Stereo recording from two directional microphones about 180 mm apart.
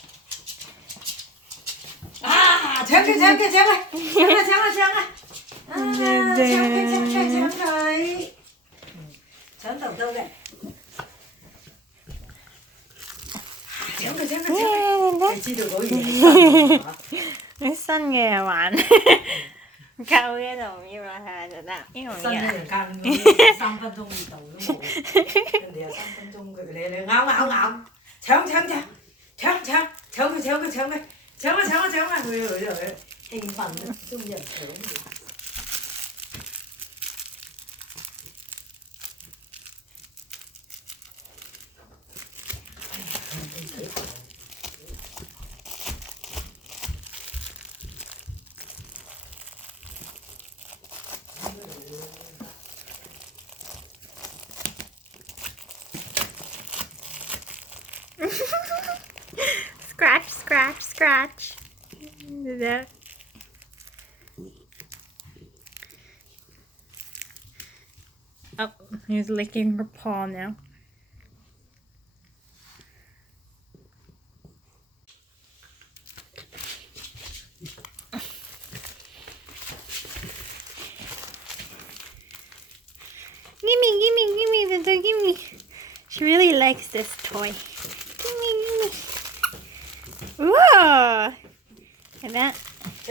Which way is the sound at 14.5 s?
10° right (ahead or behind).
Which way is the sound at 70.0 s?
Centre (ahead or behind).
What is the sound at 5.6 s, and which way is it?
Speech, 15° right (ahead or behind).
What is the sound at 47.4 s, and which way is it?
Crumpling, 5° right (ahead or behind).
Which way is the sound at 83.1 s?
15° right (ahead or behind).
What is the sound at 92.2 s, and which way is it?
Crumpling, 20° right (ahead or behind).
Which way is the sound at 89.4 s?
Centre (ahead or behind).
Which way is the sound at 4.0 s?
15° right (ahead or behind).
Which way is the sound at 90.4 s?
15° right (ahead or behind).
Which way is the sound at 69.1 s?
5° right (ahead or behind).